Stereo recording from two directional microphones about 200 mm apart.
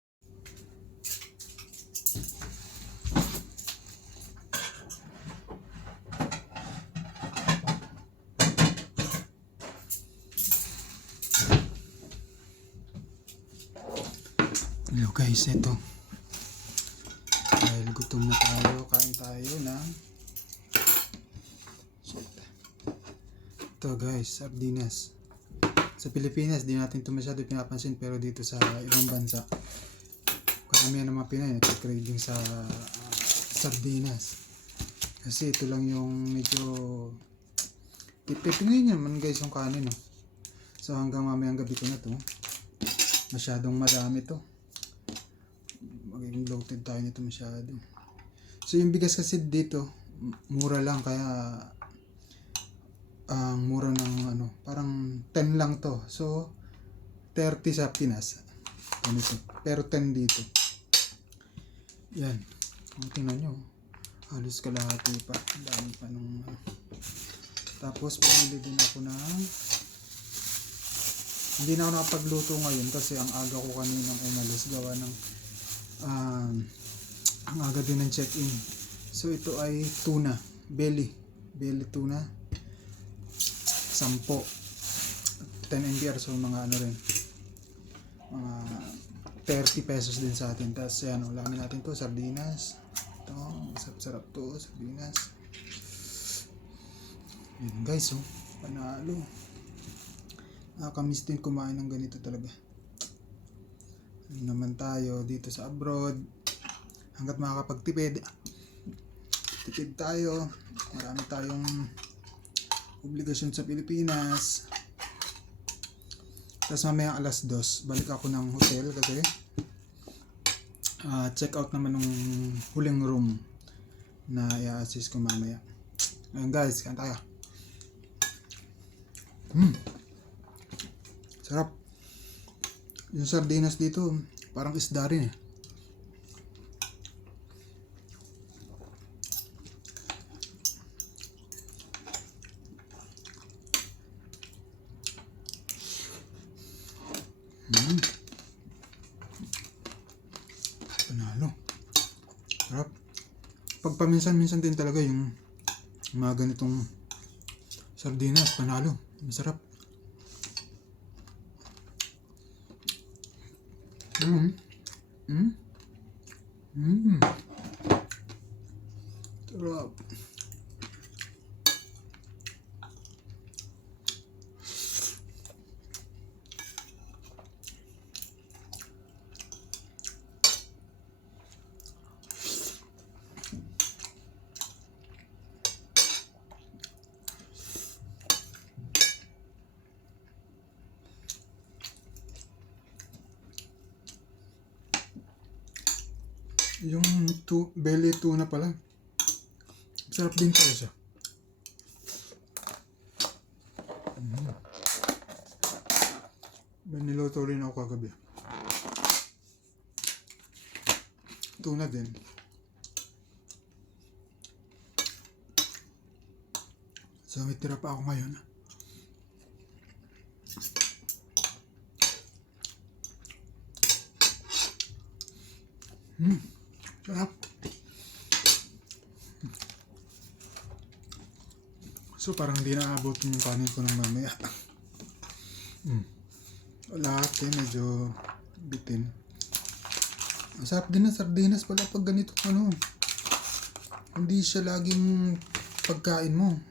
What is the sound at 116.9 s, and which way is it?
Speech, centre (ahead or behind).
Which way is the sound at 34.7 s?
30° right (ahead or behind).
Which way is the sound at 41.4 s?
25° right (ahead or behind).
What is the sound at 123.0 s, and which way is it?
Cutlery, 20° right (ahead or behind).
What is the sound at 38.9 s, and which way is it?
Speech, 30° right (ahead or behind).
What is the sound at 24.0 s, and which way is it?
Speech, centre (ahead or behind).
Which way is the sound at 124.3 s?
20° right (ahead or behind).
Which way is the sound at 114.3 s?
15° right (ahead or behind).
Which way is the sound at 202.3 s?
25° right (ahead or behind).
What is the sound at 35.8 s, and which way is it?
Speech, 30° right (ahead or behind).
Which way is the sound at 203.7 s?
30° right (ahead or behind).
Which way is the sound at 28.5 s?
25° right (ahead or behind).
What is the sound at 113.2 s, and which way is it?
Speech, centre (ahead or behind).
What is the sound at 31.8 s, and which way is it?
Speech, 30° right (ahead or behind).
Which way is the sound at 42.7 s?
45° right (ahead or behind).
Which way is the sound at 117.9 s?
30° right (ahead or behind).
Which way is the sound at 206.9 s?
30° right (ahead or behind).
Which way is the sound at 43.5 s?
40° right (ahead or behind).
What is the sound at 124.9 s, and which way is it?
Speech, centre (ahead or behind).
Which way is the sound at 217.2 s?
5° right (ahead or behind).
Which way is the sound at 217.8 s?
Centre (ahead or behind).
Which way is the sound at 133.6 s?
Centre (ahead or behind).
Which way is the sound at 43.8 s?
25° right (ahead or behind).